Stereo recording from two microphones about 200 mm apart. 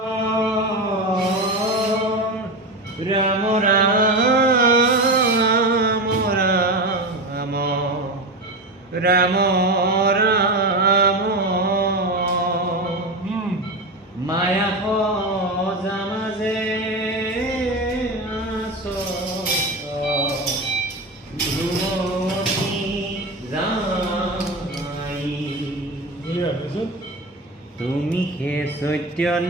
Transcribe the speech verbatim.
রাম রাম রাম রাম রাম মায়া খোজা মাঝে আসো ঘুমতি যাই তুমি হে সত্য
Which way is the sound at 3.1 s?
30° right (ahead or behind).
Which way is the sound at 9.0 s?
50° right (ahead or behind).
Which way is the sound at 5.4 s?
50° right (ahead or behind).